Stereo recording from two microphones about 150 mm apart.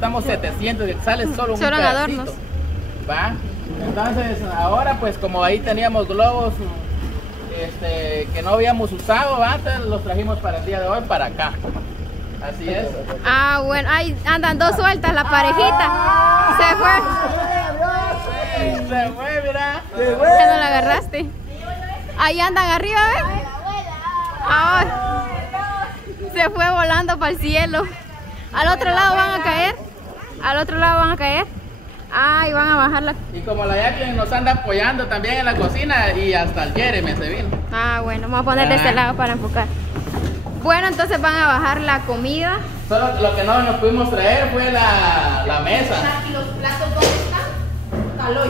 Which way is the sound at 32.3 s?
20° right (ahead or behind).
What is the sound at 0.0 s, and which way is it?
A woman's voice, 10° right (ahead or behind).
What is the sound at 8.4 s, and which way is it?
Speech, 15° right (ahead or behind).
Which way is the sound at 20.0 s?
20° left (ahead or behind).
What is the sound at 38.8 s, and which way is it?
A woman's voice, 5° right (ahead or behind).